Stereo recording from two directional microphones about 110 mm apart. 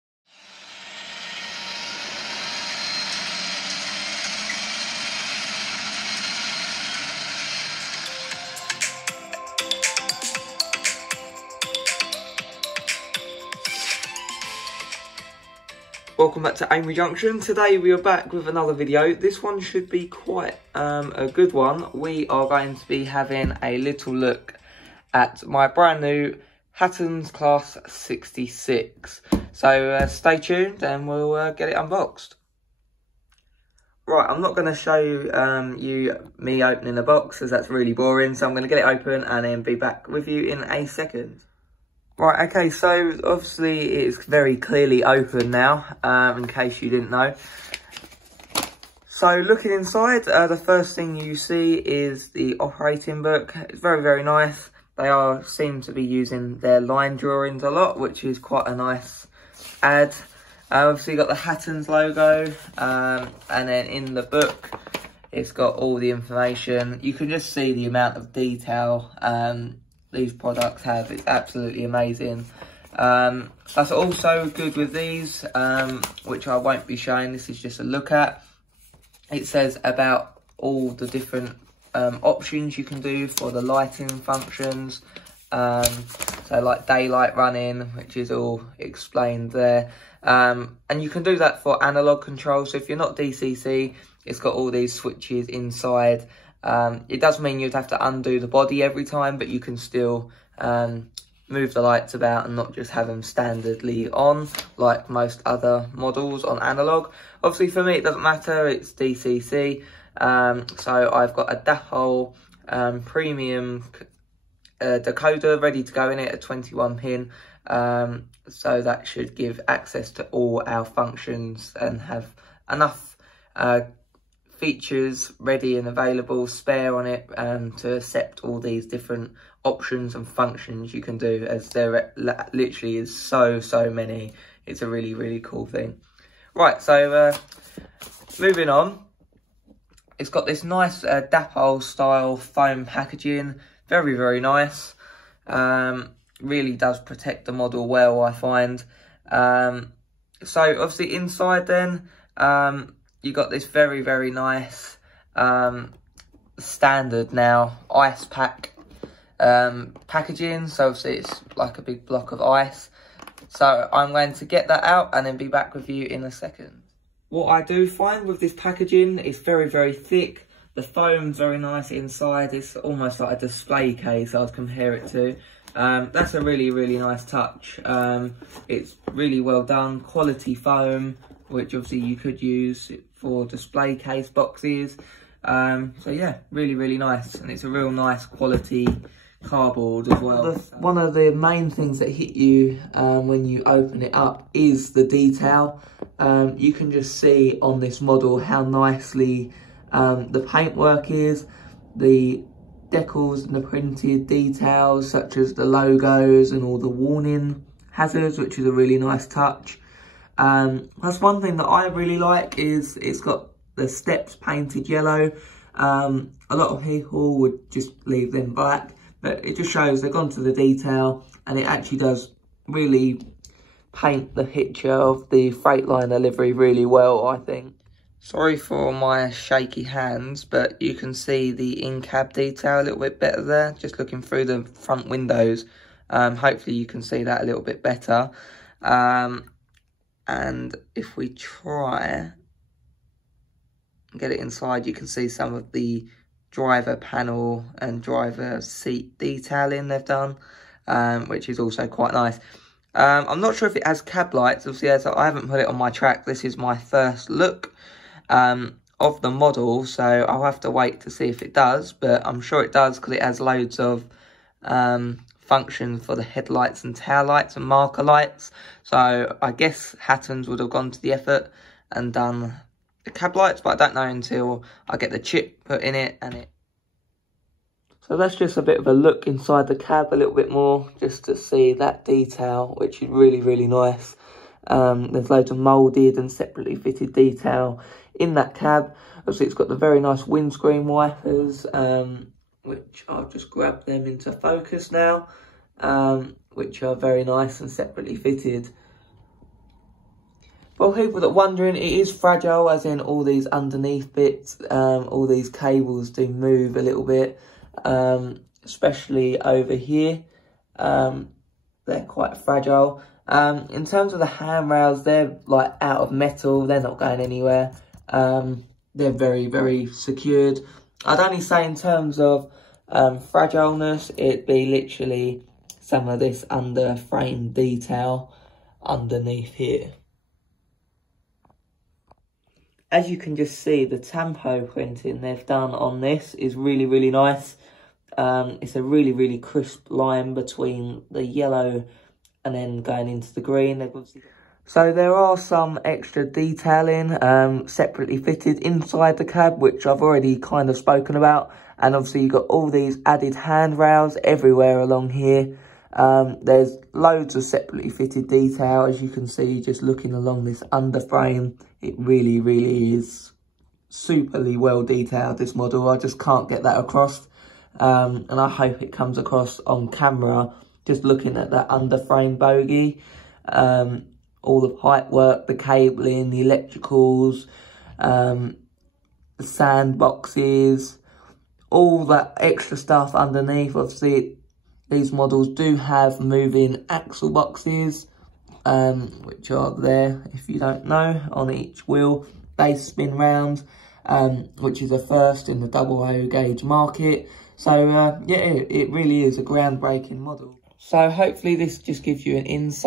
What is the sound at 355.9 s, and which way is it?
Speech, 25° right (ahead or behind).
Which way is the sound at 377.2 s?
35° right (ahead or behind).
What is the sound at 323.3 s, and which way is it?
Speech, 10° left (ahead or behind).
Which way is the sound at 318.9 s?
Centre (ahead or behind).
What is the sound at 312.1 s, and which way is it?
Speech, 15° left (ahead or behind).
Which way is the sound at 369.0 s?
50° right (ahead or behind).